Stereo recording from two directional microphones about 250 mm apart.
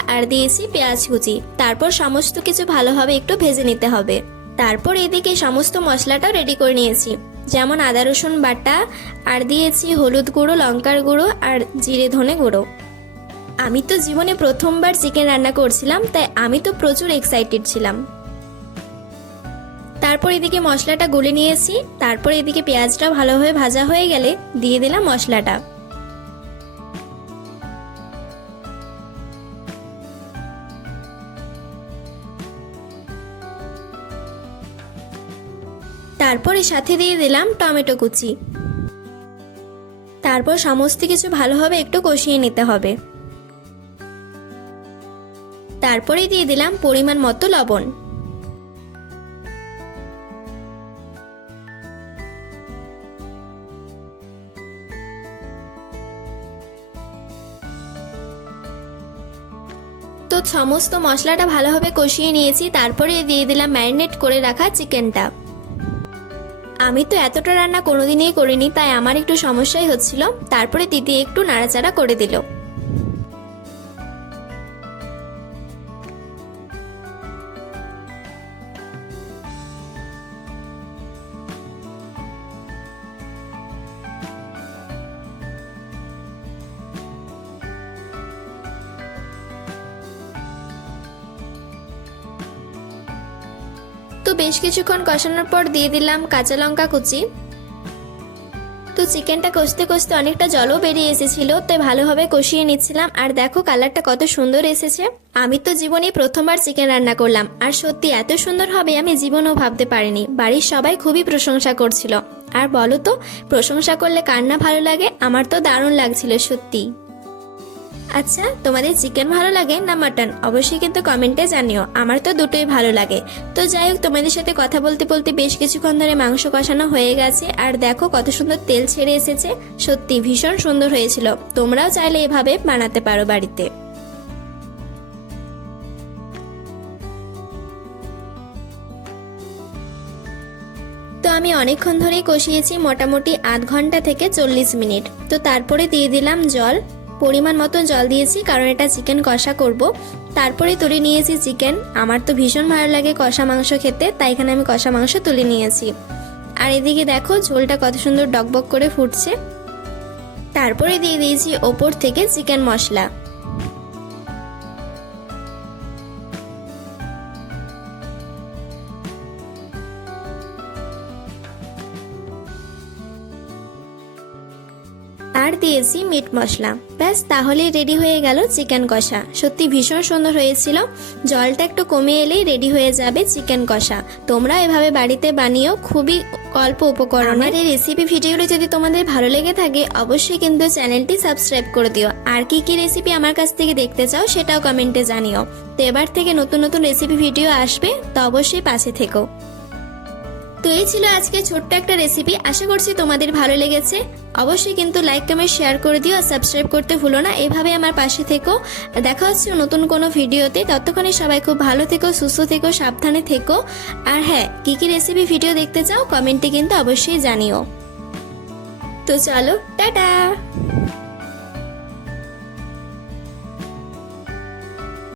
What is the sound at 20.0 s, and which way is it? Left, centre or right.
A woman's voice, right.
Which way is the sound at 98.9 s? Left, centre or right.
Right.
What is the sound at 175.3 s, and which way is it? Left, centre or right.
Speech, right.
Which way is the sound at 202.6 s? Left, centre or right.
Right.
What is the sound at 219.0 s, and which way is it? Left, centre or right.
Speech, right.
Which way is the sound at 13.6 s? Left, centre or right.
Right.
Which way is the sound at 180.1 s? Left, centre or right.
Right.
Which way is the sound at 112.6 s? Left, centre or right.
Right.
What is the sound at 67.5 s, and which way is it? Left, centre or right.
A woman's voice, right.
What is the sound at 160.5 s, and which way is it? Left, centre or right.
Speech, right.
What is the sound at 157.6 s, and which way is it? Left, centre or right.
Speech, right.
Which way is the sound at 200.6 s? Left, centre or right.
Right.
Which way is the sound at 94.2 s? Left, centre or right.
Right.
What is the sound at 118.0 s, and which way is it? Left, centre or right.
A woman's voice, right.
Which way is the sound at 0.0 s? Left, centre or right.
Right.